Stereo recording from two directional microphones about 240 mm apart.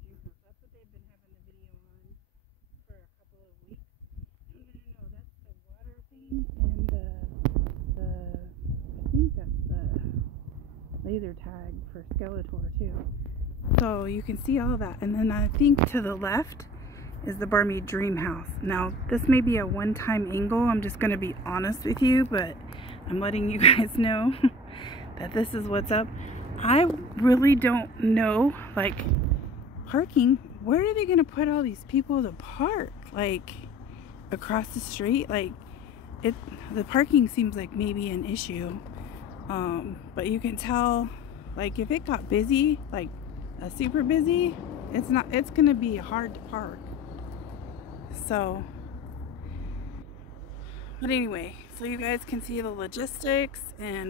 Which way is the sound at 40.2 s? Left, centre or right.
Left.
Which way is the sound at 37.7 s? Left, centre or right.
Left.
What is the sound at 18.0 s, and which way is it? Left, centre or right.
Speech, centre.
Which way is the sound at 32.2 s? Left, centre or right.
Left.